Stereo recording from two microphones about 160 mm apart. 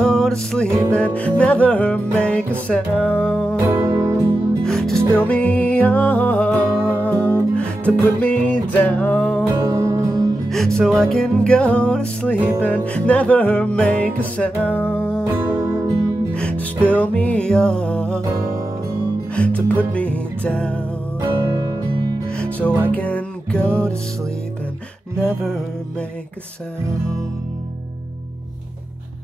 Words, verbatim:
Go to sleep and never make a sound. Just fill me up to put me down, so I can go to sleep and never make a sound. Just fill me up to put me down, so I can go to sleep and never make a sound.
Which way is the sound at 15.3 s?
15° right (ahead or behind).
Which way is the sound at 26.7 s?
15° right (ahead or behind).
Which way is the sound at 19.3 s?
10° left (ahead or behind).